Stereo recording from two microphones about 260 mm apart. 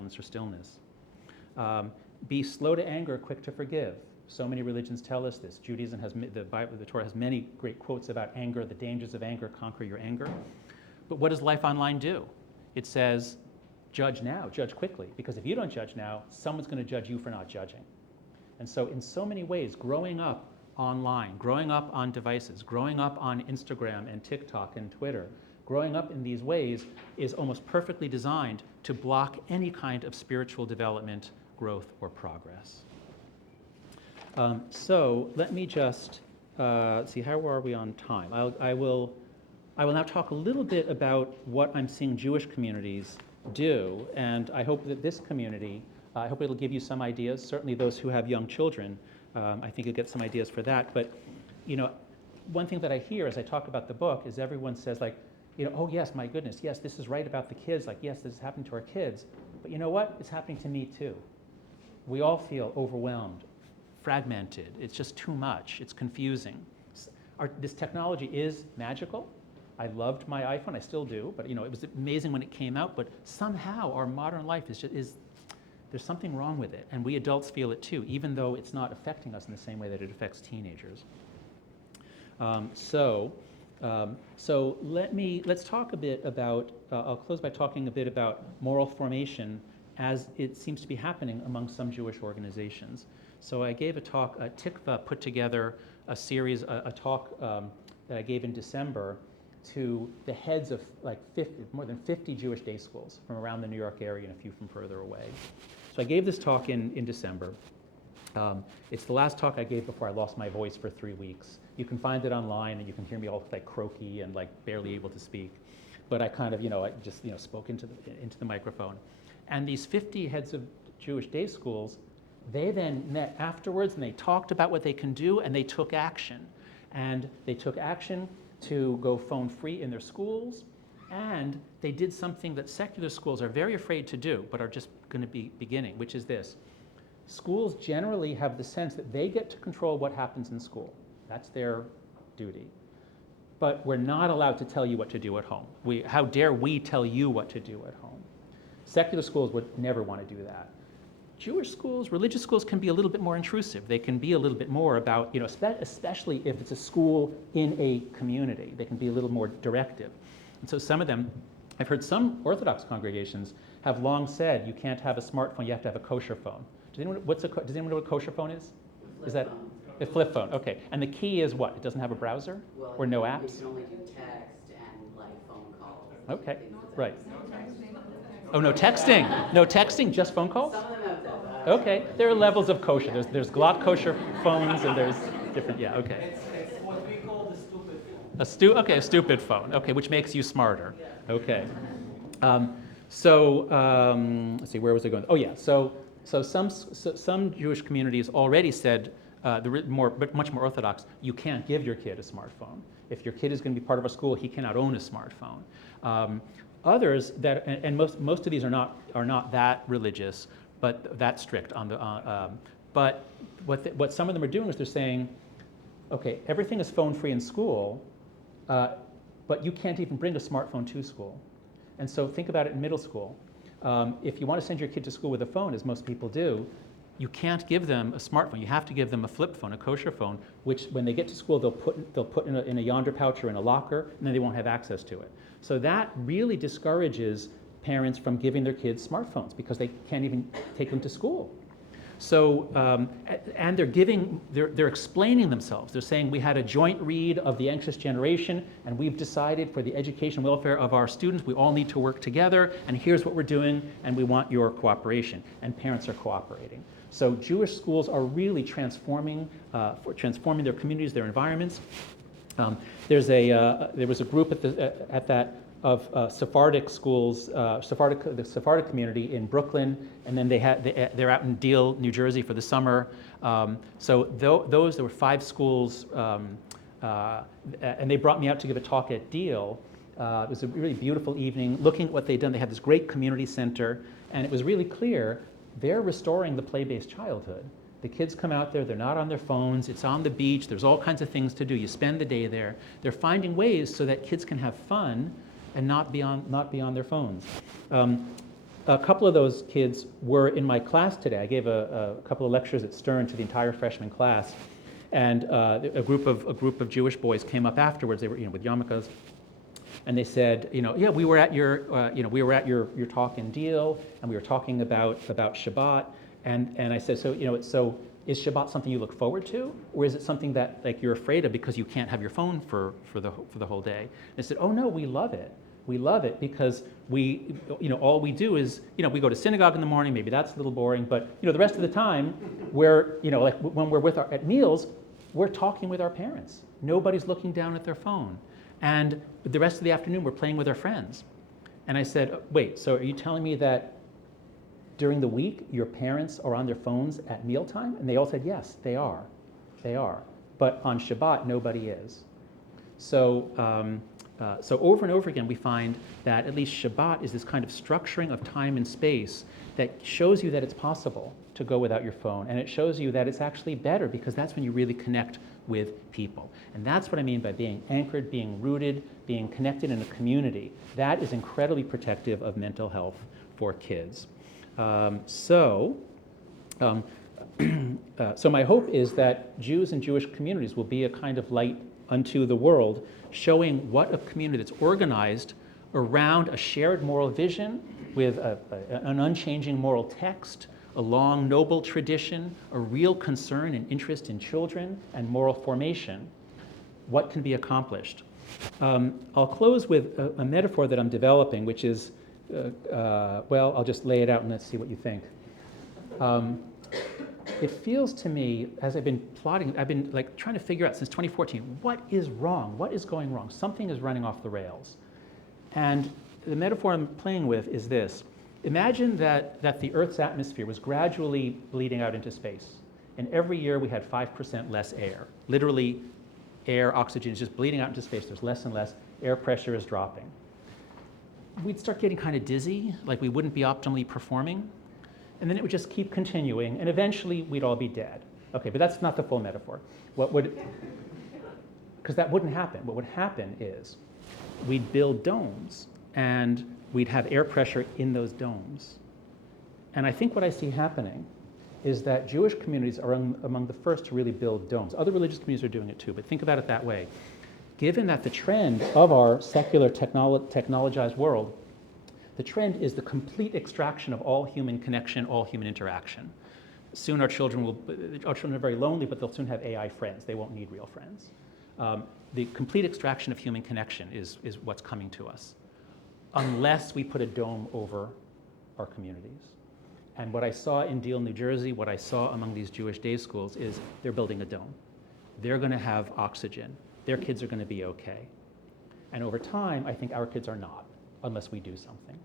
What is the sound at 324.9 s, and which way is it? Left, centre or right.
Speech, centre.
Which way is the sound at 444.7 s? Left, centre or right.
Left.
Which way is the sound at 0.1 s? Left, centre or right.
Left.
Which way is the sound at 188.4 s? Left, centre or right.
Left.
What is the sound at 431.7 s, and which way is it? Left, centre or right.
Speech, left.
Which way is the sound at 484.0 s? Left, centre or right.
Left.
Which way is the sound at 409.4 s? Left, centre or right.
Left.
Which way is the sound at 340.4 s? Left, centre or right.
Left.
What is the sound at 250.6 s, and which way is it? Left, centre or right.
Speech, left.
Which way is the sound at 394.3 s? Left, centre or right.
Centre.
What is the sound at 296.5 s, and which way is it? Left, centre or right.
Speech, centre.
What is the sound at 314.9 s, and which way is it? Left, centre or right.
A man's voice, left.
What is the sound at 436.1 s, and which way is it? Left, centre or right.
Speech, centre.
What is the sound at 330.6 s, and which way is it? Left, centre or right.
Speech, centre.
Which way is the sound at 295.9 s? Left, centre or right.
Left.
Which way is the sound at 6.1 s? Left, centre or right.
Left.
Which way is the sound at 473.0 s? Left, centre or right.
Left.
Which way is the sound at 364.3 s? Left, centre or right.
Left.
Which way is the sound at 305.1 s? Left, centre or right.
Left.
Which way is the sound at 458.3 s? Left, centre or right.
Centre.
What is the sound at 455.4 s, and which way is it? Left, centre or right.
Speech, left.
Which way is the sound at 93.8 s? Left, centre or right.
Left.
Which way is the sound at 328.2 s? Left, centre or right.
Left.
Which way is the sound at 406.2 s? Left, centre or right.
Centre.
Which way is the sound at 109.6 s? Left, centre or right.
Centre.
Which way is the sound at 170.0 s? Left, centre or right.
Centre.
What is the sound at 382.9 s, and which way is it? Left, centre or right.
A man's voice, left.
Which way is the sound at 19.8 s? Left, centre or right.
Left.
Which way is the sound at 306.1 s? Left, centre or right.
Left.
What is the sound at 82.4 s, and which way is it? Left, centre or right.
Speech, left.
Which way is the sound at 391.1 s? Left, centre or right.
Left.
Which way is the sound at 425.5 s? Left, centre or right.
Left.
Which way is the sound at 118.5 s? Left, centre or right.
Left.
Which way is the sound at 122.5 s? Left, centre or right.
Centre.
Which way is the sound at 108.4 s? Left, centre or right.
Left.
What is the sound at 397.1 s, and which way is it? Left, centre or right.
A man's voice, left.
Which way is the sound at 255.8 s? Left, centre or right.
Centre.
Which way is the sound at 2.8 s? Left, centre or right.
Centre.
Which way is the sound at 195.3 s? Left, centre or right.
Left.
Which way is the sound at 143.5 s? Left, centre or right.
Left.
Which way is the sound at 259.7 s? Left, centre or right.
Left.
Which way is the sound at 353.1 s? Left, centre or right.
Centre.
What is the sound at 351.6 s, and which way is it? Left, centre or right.
A man's voice, centre.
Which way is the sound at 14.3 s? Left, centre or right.
Centre.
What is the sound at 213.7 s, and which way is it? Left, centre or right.
Speech, left.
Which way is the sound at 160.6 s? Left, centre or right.
Left.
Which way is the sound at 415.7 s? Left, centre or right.
Centre.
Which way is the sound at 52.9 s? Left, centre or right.
Centre.